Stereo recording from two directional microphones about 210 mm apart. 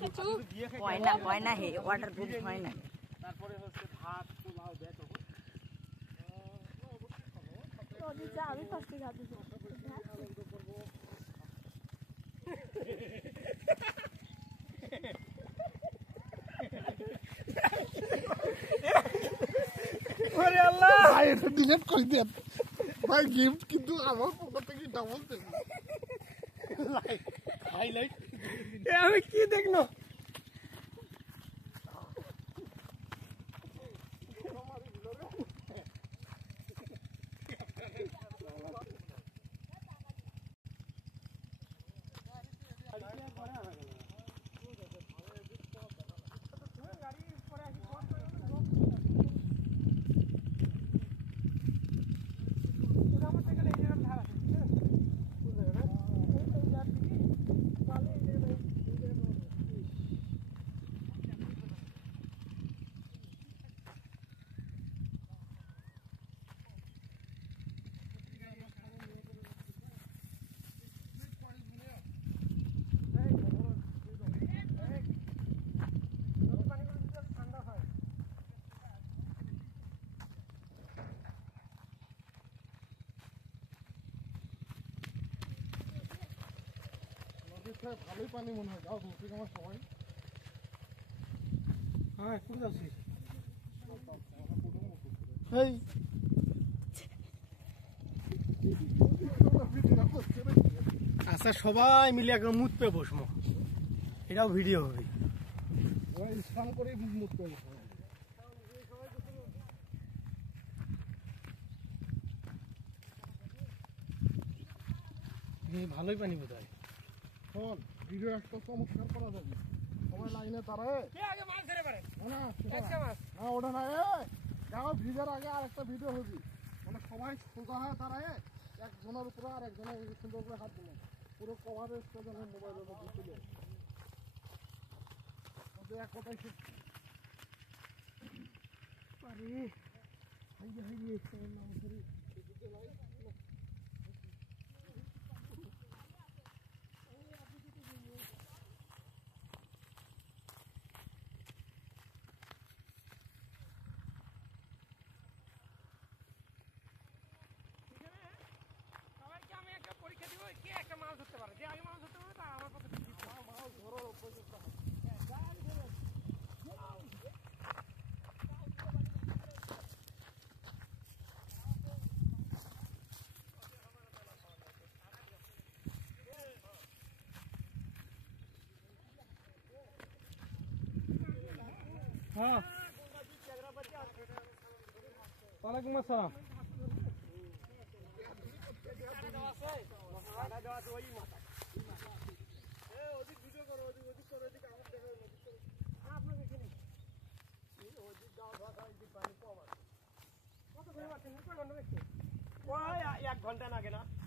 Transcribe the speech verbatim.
কিছু হয় না হয় না হে ওয়াটারপ্রুফ হয় না তারপরে হচ্ছে ভাত পোলাও দেয় তখন ওদি যা আমি ফাস্ট খাচ্ছি ওরে আল্লাহ ভাই এটা ডিলিট করে দেন ভাই গিফট কিন্তু আমার পক্ষ থেকে ডাবল দেন লাইক হাইলাইট এ আমি কি দেখলো ভালোই পানি মনে হয় যাও ধরতে আমার সবাই হ্যাঁ কোন যাচ্ছি এই আচ্ছা সবাই মিলে একদম মুত পে বসবো এটাও ভিডিও হবে স্নান করে মুত পে বসবো ভালোই পানি বোধ হয় শোন ভিডিও একটা চমৎকার করা যাবে সবাই লাইনে দাঁড়ায় কে আগে মাছ ধরে পারে না কাঁচা মাছ না ওটা না এ যাও ভিডিওর আগে আরেকটা ভিডিও হবে মানে সবাই সোজা হয়ে দাঁড়ায় একজনের উপরে আর একজনের সুন্দর করে হাত দিলেন পুরো কভারেজ করে মোবাইলের মধ্যে তুলে ওদের এক কথাই পারে হাইয়ে হাইয়ে এই নাম ধরে দিতে লাই हाँ वालेकुम अस्सलाम एक घंटा ना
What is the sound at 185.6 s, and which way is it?
Speech, 45° left (ahead or behind).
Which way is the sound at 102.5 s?
5° right (ahead or behind).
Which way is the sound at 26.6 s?
20° left (ahead or behind).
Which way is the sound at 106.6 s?
50° right (ahead or behind).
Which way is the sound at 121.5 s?
40° right (ahead or behind).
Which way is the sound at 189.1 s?
35° right (ahead or behind).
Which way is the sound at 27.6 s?
30° left (ahead or behind).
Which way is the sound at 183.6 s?
5° right (ahead or behind).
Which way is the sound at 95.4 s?
20° left (ahead or behind).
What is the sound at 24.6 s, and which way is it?
Speech, 5° right (ahead or behind).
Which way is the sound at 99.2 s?
15° left (ahead or behind).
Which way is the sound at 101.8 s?
25° left (ahead or behind).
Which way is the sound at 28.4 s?
5° left (ahead or behind).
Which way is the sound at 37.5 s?
55° right (ahead or behind).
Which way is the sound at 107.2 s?
30° right (ahead or behind).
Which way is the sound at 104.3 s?
15° left (ahead or behind).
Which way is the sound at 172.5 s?
20° right (ahead or behind).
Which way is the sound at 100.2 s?
Centre (ahead or behind).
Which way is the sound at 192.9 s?
45° left (ahead or behind).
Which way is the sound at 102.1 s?
10° left (ahead or behind).